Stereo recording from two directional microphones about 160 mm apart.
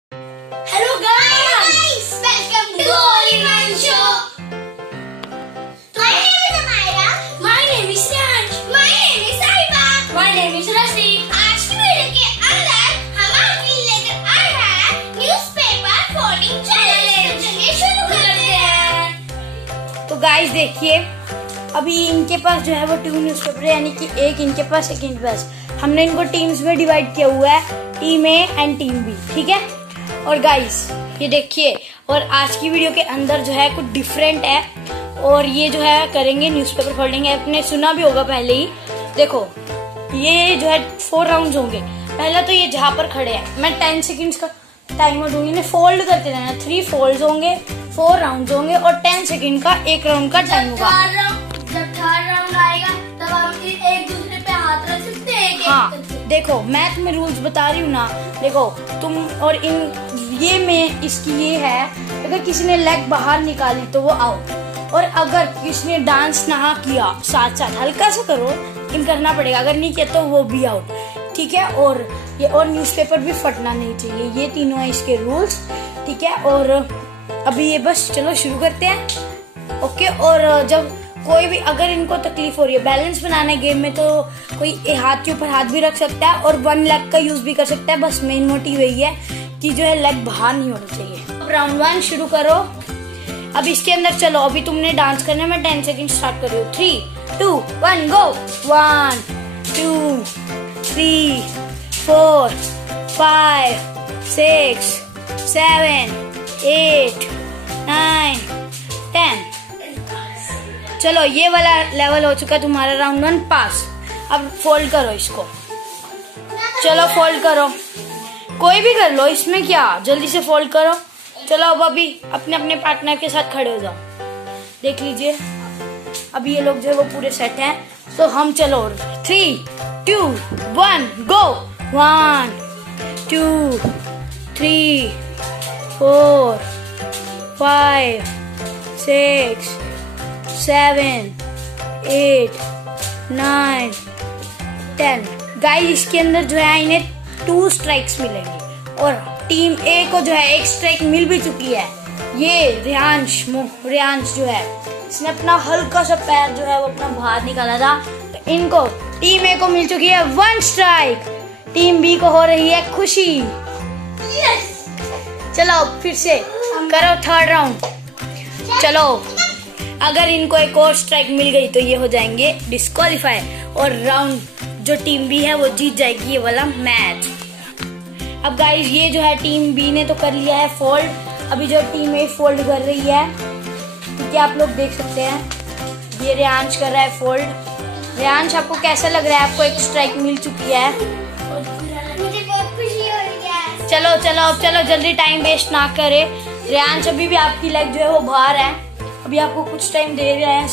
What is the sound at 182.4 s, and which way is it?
A child's voice, 10° right (ahead or behind).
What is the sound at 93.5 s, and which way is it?
A woman's voice, 5° right (ahead or behind).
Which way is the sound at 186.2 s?
5° left (ahead or behind).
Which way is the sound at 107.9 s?
5° right (ahead or behind).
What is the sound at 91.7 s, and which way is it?
Speech, 25° right (ahead or behind).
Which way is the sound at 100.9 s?
5° right (ahead or behind).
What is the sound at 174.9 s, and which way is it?
Speech, 5° right (ahead or behind).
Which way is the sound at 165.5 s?
Centre (ahead or behind).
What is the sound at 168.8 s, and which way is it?
A woman's voice, centre (ahead or behind).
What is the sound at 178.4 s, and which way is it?
Music, 20° right (ahead or behind).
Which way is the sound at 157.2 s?
5° right (ahead or behind).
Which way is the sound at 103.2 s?
10° right (ahead or behind).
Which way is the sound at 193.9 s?
Centre (ahead or behind).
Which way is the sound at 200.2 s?
5° right (ahead or behind).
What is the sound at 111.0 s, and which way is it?
A woman's voice, 5° right (ahead or behind).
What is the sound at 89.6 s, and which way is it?
Speech, 20° right (ahead or behind).